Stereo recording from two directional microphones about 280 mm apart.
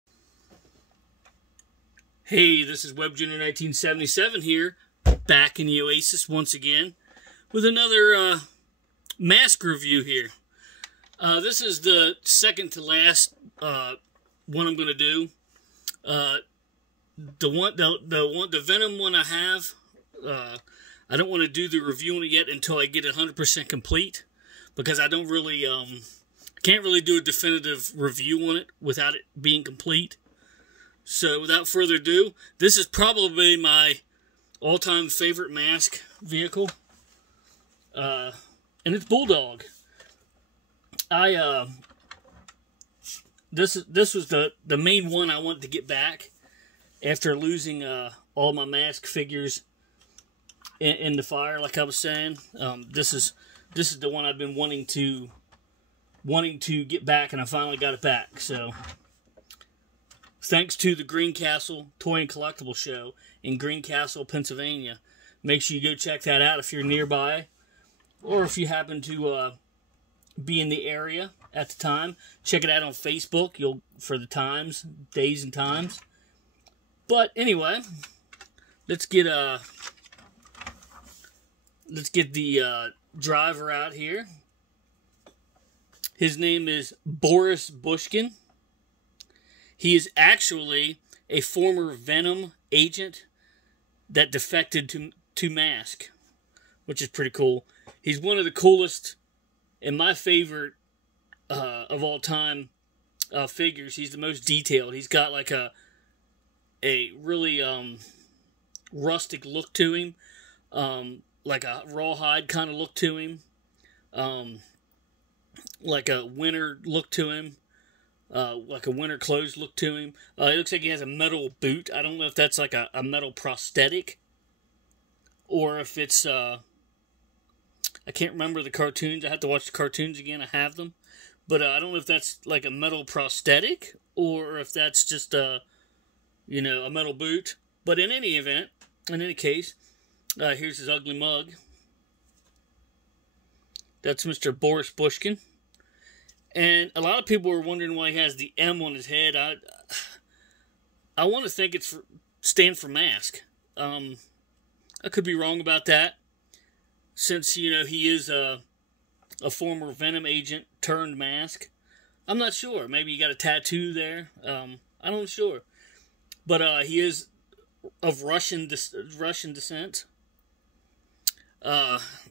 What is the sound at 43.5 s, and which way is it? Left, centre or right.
Speech, right.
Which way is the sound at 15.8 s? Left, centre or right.
Right.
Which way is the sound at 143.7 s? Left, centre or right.
Right.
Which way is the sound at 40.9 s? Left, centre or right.
Right.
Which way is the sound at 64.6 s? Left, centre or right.
Right.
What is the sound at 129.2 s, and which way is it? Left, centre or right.
Speech, right.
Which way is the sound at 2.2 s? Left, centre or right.
Right.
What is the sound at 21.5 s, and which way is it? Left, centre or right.
Speech, right.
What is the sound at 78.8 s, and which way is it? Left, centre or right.
Speech, right.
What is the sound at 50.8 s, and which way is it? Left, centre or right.
Speech, right.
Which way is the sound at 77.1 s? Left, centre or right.
Right.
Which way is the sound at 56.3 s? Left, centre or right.
Right.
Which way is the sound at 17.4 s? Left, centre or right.
Right.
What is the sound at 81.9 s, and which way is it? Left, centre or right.
Speech, right.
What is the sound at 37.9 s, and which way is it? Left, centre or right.
Speech, right.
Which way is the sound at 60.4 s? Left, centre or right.
Right.